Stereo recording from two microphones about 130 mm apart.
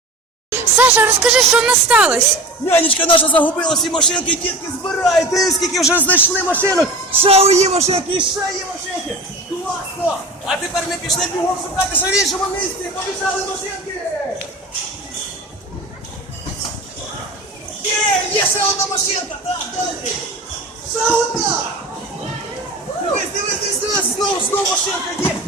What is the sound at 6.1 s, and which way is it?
Speech, 15° left (ahead or behind).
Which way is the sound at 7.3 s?
50° right (ahead or behind).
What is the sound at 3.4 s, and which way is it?
A man's voice, 5° left (ahead or behind).